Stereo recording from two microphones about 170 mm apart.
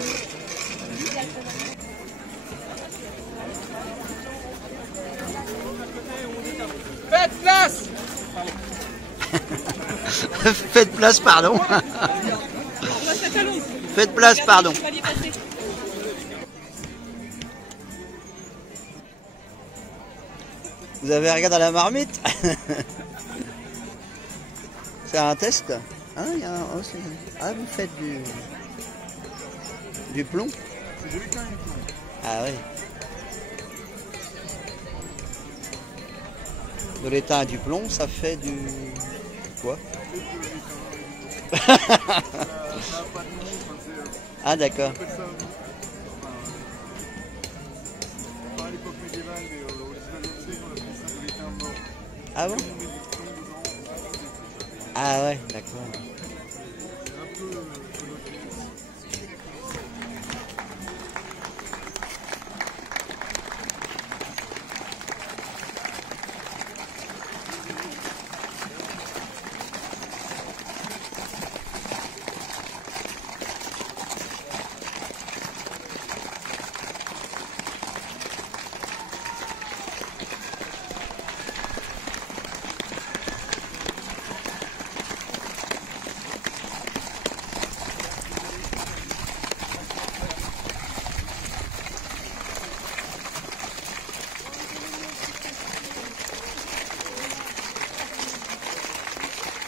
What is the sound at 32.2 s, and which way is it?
Speech, 5° left (ahead or behind).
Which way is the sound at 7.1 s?
Centre (ahead or behind).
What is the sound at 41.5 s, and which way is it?
Music, 5° left (ahead or behind).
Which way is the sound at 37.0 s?
10° left (ahead or behind).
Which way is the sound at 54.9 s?
10° left (ahead or behind).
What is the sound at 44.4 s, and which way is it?
Speech, 10° left (ahead or behind).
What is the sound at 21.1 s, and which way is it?
Speech, 5° left (ahead or behind).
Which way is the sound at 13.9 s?
Centre (ahead or behind).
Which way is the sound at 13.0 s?
55° left (ahead or behind).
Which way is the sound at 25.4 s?
20° left (ahead or behind).